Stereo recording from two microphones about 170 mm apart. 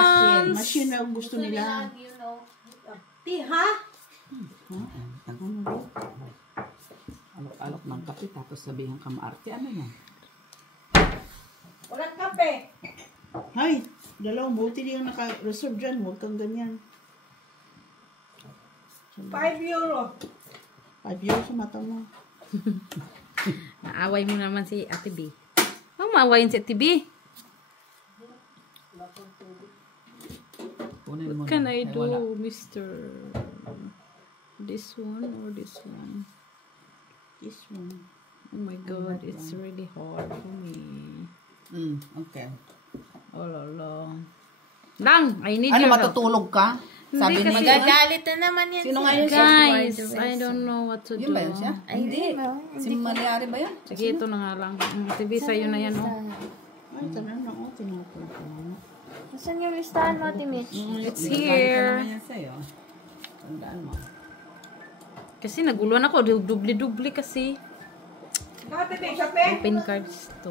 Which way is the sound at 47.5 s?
65° right (ahead or behind).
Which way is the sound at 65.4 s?
80° left.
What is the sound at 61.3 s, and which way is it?
Music, 65° left (ahead or behind).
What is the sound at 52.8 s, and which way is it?
A woman's voice, 45° right (ahead or behind).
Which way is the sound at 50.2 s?
70° left (ahead or behind).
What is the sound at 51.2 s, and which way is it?
A woman's voice, 40° right (ahead or behind).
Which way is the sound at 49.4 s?
65° left (ahead or behind).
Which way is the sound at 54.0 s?
65° left (ahead or behind).